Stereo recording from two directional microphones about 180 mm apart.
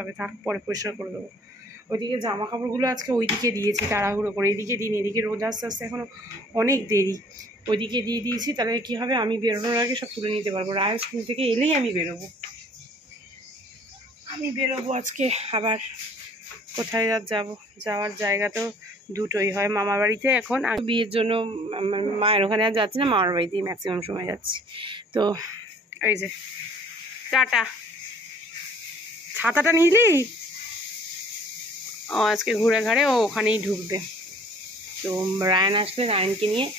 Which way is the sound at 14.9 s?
40° right (ahead or behind).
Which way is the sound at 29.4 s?
10° right (ahead or behind).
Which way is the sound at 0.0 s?
10° right (ahead or behind).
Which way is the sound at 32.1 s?
Centre (ahead or behind).